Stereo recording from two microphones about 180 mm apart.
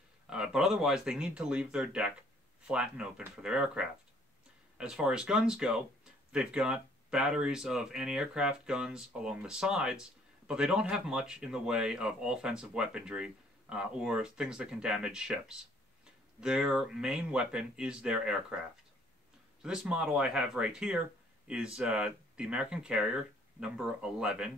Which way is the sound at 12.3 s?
5° right (ahead or behind).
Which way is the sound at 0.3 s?
5° right (ahead or behind).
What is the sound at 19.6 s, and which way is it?
Speech, 5° right (ahead or behind).